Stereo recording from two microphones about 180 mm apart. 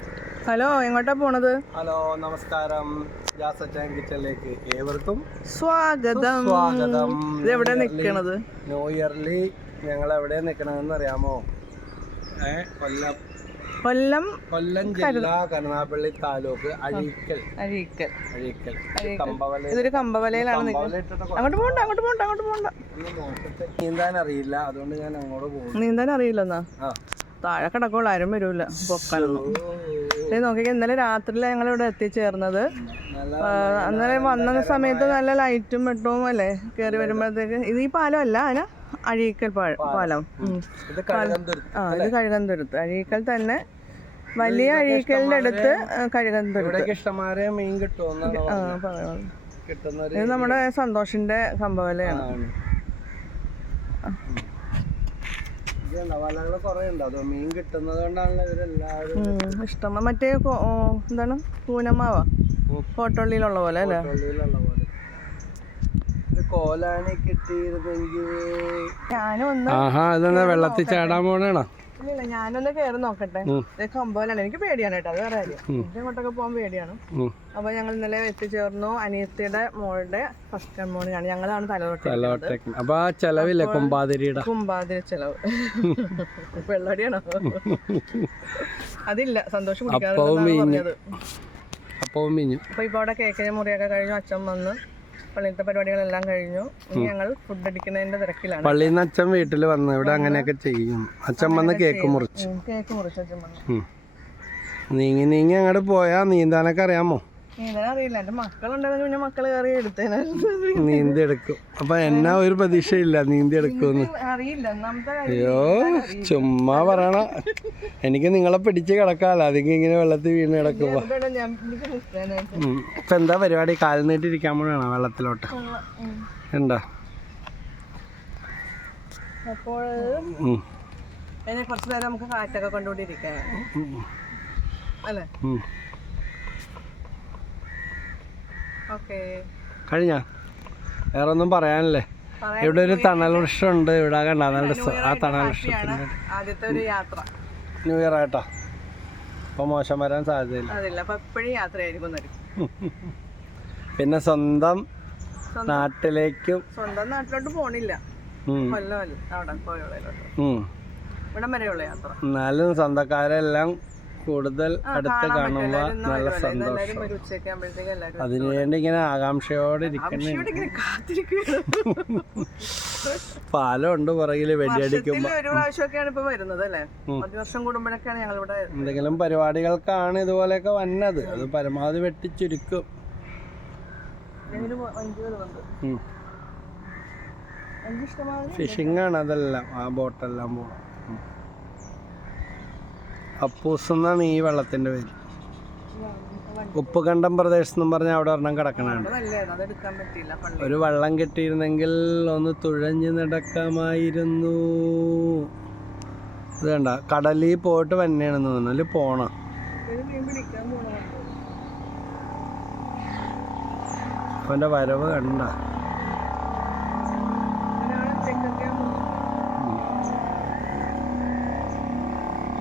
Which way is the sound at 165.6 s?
10° right (ahead or behind).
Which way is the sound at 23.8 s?
15° right (ahead or behind).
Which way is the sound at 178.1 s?
15° right (ahead or behind).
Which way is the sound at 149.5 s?
Centre (ahead or behind).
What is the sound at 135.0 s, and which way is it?
Speech, centre (ahead or behind).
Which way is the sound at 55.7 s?
40° right (ahead or behind).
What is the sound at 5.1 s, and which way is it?
Speech, 5° right (ahead or behind).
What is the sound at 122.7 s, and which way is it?
Speech, 15° right (ahead or behind).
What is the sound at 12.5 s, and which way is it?
Speech, 90° right.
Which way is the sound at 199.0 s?
30° left (ahead or behind).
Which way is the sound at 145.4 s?
30° right (ahead or behind).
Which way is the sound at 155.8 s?
5° left (ahead or behind).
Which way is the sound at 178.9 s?
5° left (ahead or behind).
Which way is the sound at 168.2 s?
10° left (ahead or behind).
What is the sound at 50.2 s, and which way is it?
Speech, 10° left (ahead or behind).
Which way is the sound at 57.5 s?
80° right.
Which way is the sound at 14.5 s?
70° right (ahead or behind).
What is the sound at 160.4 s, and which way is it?
Speech, 5° left (ahead or behind).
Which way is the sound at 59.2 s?
5° left (ahead or behind).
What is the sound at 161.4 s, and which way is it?
Speech, 10° right (ahead or behind).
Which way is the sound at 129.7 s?
20° left (ahead or behind).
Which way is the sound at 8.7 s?
25° right (ahead or behind).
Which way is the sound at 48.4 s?
10° left (ahead or behind).